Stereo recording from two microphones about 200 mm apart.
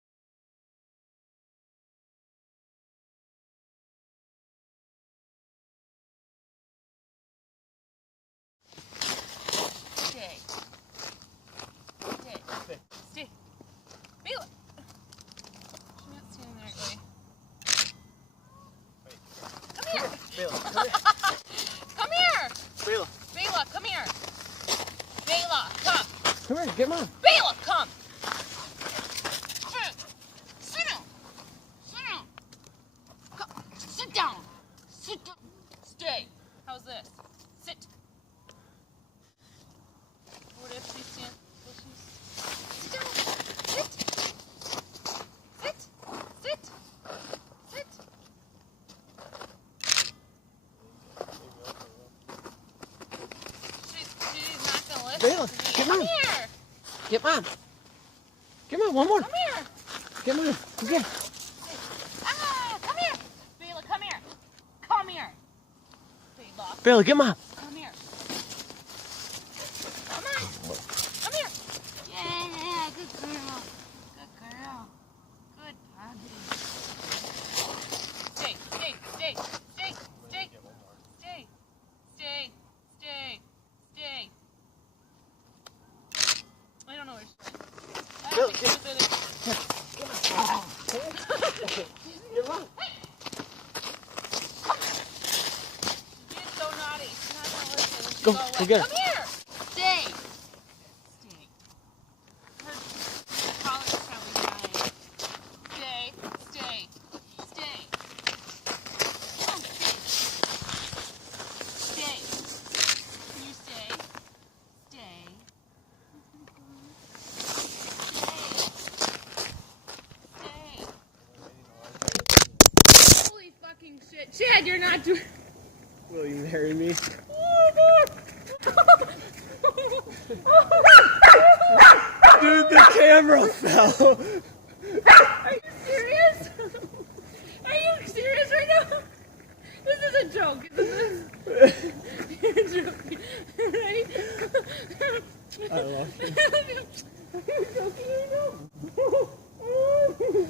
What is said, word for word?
Come here, get mom. Bela, come! Sit. Sit down. Sit down. Come. Sit down. Sit down. Stay. How's this? Sit. What if she stands? Sit down. Sit. Sit. Sit. Sit. She's, she's not going to listen. Bela, get mom. Come here. Get mom. Get mom, one more. Come here. Get mom. Come here. Ah, come here. Bela, come here. Come here. Bela. Bela, get mom. Come here. Come on. Come here. Yeah, good girl. Good girl. Good puppy. Stay, stay, stay, stay, stay, stay, stay, stay, stay. I don't know where she's at. I don't think she's in it. You're wrong. She's so naughty. She's not going to listen. Go, go, go get her. Come here. Stay. Stay. Her, her collar's probably dying. Stay. Stay. Stay. Come on, stay. Stay. Can you stay? Stay. Shit, Chad, you're not doing. Will you marry me? Dude, the camera fell. Are you serious? Are you serious right now? This is a joke, isn't this? You're joking, right? I love you. Are you joking right now?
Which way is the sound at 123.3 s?
50° right (ahead or behind).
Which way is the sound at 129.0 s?
55° right (ahead or behind).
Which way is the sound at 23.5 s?
Centre (ahead or behind).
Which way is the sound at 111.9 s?
25° right (ahead or behind).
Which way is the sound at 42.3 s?
25° left (ahead or behind).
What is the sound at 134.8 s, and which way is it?
Dog, 55° right (ahead or behind).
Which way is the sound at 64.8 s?
10° right (ahead or behind).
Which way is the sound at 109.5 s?
30° left (ahead or behind).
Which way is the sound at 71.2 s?
10° right (ahead or behind).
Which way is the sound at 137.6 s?
50° right (ahead or behind).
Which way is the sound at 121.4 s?
Centre (ahead or behind).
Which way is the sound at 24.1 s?
15° left (ahead or behind).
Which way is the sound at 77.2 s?
25° left (ahead or behind).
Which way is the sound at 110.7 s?
Centre (ahead or behind).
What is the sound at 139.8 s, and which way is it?
Speech, 50° right (ahead or behind).